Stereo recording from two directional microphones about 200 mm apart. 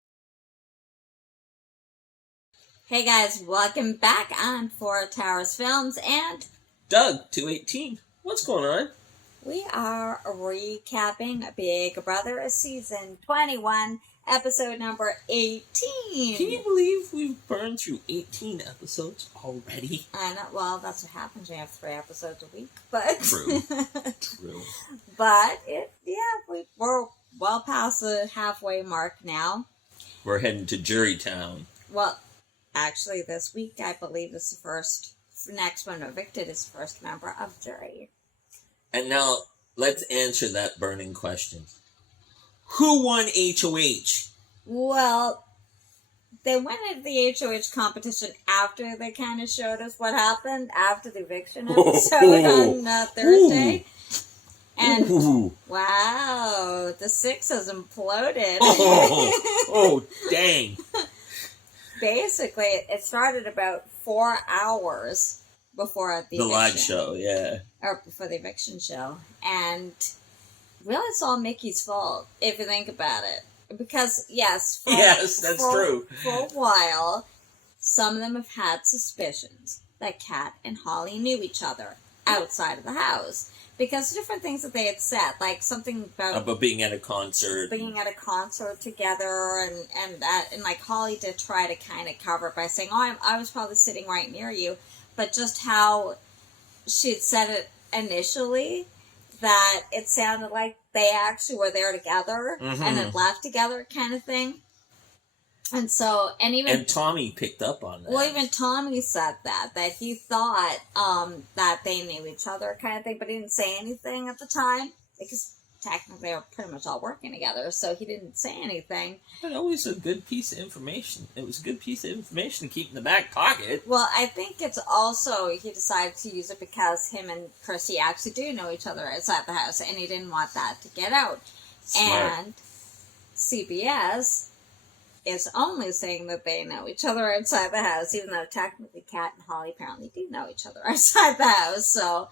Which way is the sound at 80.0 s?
15° left (ahead or behind).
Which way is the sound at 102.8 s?
15° left (ahead or behind).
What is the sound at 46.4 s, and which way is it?
A woman's voice, 10° left (ahead or behind).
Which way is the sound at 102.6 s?
10° right (ahead or behind).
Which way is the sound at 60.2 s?
15° right (ahead or behind).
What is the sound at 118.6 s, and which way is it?
A woman's voice, 15° left (ahead or behind).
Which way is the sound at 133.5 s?
10° left (ahead or behind).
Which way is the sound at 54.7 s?
15° left (ahead or behind).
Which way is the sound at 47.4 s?
15° left (ahead or behind).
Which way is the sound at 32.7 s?
15° left (ahead or behind).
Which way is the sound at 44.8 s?
10° left (ahead or behind).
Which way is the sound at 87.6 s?
15° left (ahead or behind).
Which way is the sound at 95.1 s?
15° left (ahead or behind).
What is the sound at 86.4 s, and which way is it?
Speech, 10° right (ahead or behind).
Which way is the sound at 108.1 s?
15° left (ahead or behind).